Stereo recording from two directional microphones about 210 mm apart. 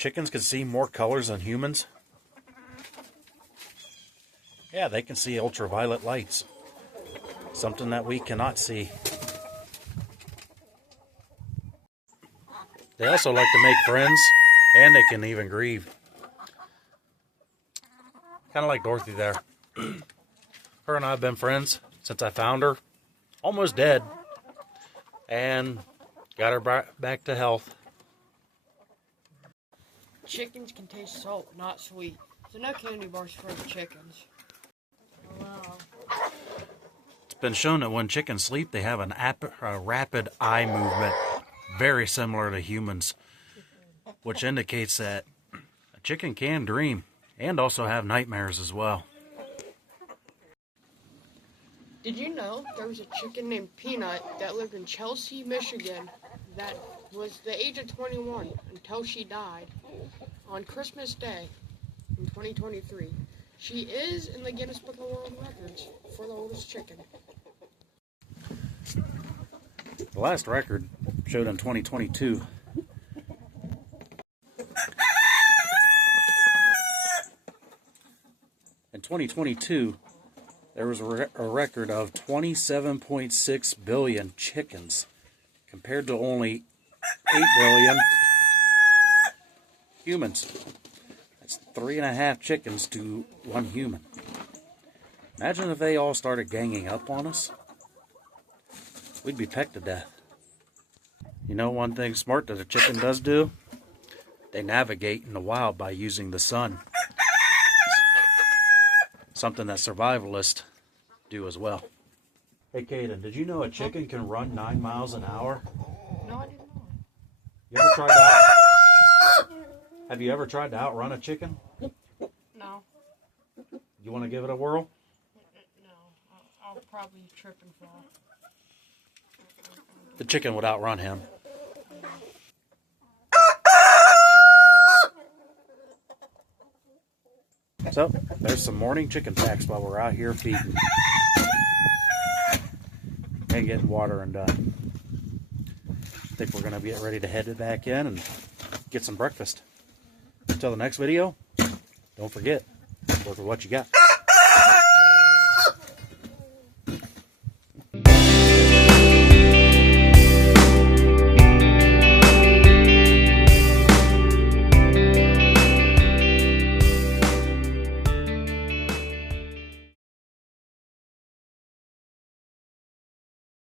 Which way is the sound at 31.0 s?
30° right (ahead or behind).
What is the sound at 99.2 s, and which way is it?
Speech, 5° right (ahead or behind).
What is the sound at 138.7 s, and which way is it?
Speech, 15° right (ahead or behind).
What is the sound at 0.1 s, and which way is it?
Speech, 5° right (ahead or behind).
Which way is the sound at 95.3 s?
10° right (ahead or behind).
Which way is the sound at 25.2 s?
Centre (ahead or behind).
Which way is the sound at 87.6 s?
10° right (ahead or behind).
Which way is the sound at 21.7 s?
5° right (ahead or behind).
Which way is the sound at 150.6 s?
5° right (ahead or behind).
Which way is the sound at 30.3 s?
Centre (ahead or behind).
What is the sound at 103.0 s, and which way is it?
Speech, 10° right (ahead or behind).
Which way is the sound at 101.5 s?
5° right (ahead or behind).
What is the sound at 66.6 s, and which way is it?
Speech, 20° right (ahead or behind).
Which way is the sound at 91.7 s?
10° right (ahead or behind).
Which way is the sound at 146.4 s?
10° right (ahead or behind).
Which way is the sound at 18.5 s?
Centre (ahead or behind).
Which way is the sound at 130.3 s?
5° right (ahead or behind).